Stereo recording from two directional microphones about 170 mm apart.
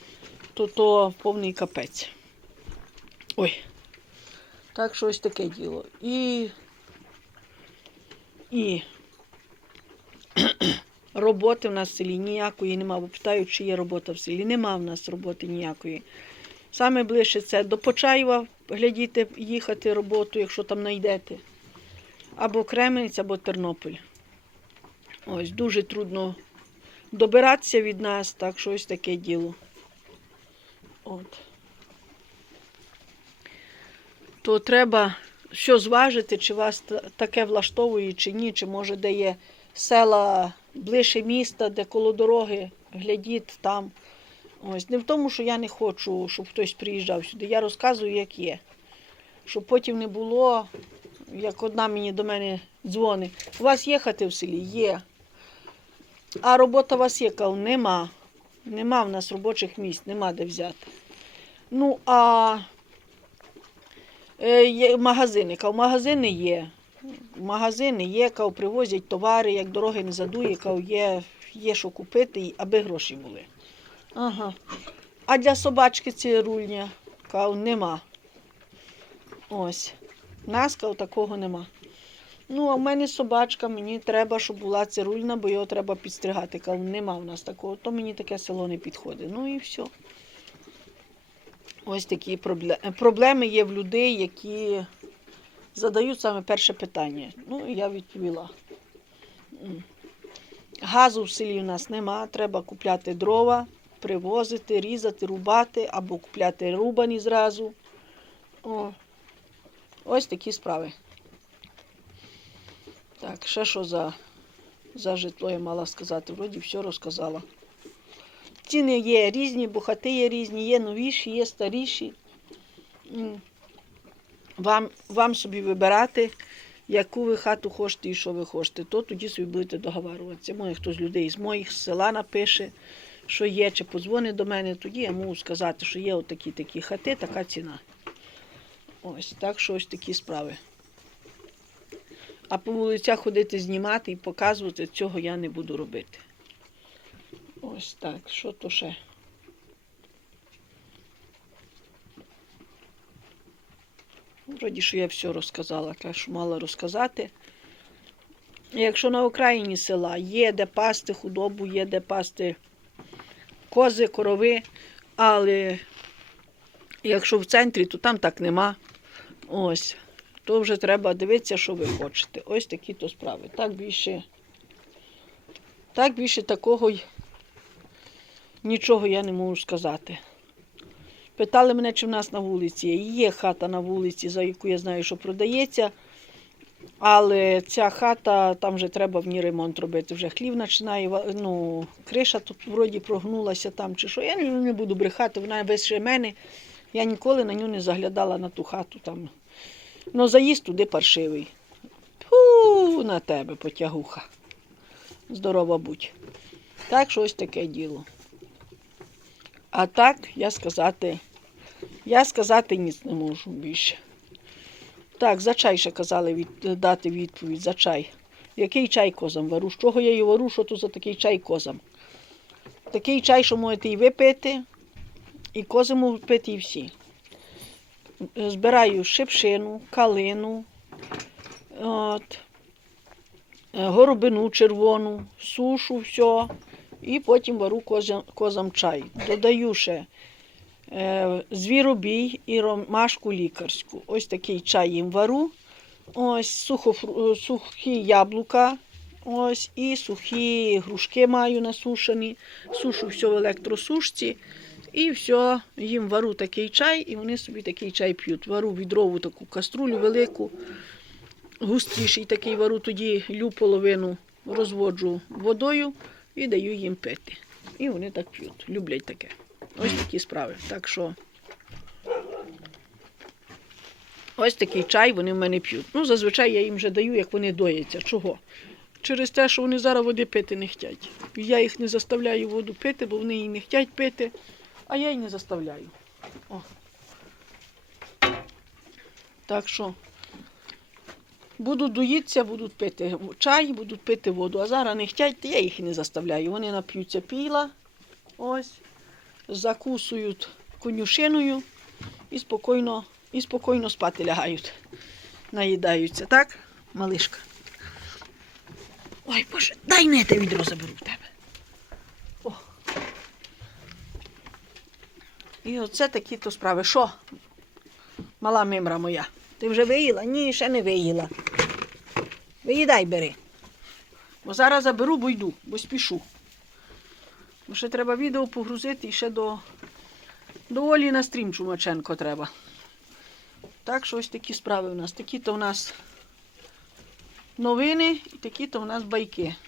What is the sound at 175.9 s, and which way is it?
Speech, 20° right (ahead or behind).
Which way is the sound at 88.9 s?
20° right (ahead or behind).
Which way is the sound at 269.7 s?
25° right (ahead or behind).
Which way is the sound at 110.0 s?
25° right (ahead or behind).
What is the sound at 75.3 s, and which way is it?
Speech, 15° right (ahead or behind).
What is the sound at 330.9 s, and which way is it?
Speech, 10° right (ahead or behind).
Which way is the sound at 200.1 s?
10° right (ahead or behind).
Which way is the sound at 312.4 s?
15° left (ahead or behind).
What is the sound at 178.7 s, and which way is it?
Speech, 15° right (ahead or behind).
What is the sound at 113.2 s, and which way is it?
Speech, 25° right (ahead or behind).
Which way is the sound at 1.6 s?
Centre (ahead or behind).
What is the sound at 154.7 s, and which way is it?
Speech, 10° right (ahead or behind).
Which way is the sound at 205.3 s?
15° right (ahead or behind).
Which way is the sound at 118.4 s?
20° right (ahead or behind).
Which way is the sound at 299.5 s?
30° right (ahead or behind).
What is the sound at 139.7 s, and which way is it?
Speech, 15° right (ahead or behind).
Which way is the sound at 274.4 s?
5° right (ahead or behind).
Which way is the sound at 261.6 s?
15° right (ahead or behind).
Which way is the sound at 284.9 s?
25° right (ahead or behind).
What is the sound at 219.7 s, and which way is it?
Speech, 10° left (ahead or behind).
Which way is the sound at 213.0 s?
15° left (ahead or behind).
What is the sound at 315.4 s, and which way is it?
Speech, 25° right (ahead or behind).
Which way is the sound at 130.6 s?
5° right (ahead or behind).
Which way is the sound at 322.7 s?
20° right (ahead or behind).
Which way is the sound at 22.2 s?
Centre (ahead or behind).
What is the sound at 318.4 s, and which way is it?
Speech, 25° right (ahead or behind).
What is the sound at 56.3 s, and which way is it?
Speech, 20° right (ahead or behind).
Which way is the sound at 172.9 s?
10° left (ahead or behind).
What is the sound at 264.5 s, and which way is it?
Speech, 25° right (ahead or behind).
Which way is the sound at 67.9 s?
20° right (ahead or behind).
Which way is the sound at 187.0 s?
15° right (ahead or behind).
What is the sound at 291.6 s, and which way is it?
Speech, 30° right (ahead or behind).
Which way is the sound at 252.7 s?
10° right (ahead or behind).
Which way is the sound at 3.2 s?
5° right (ahead or behind).